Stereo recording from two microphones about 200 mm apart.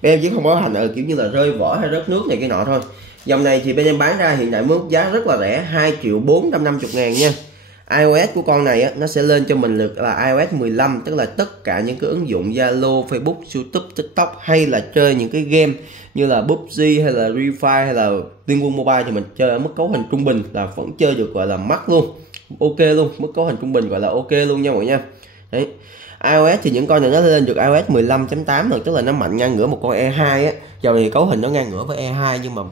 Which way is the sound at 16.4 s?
45° right (ahead or behind).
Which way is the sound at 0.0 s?
40° right (ahead or behind).